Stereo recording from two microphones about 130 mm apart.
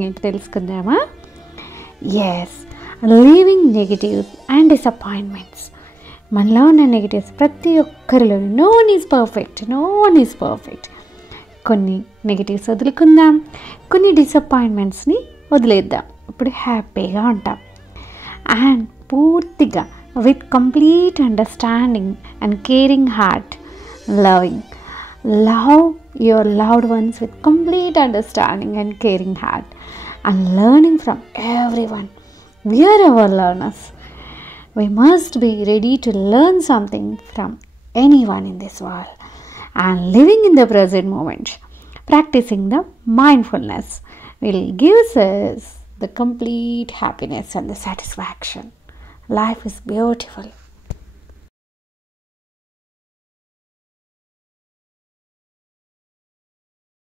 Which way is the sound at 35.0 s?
30° left (ahead or behind).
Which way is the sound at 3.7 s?
20° left (ahead or behind).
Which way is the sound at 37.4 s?
25° left (ahead or behind).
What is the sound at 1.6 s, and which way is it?
Music, 20° left (ahead or behind).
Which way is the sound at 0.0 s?
15° left (ahead or behind).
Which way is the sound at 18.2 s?
20° left (ahead or behind).